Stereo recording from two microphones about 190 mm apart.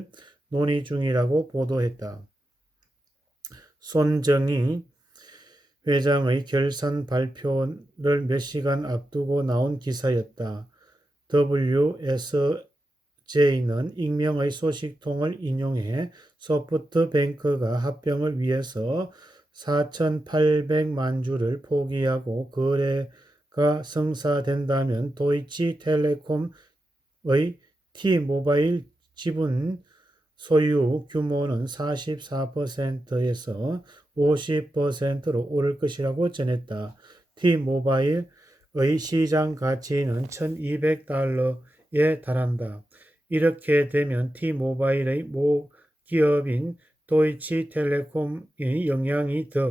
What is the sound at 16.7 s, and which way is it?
Speech, 25° right (ahead or behind).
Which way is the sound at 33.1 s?
25° right (ahead or behind).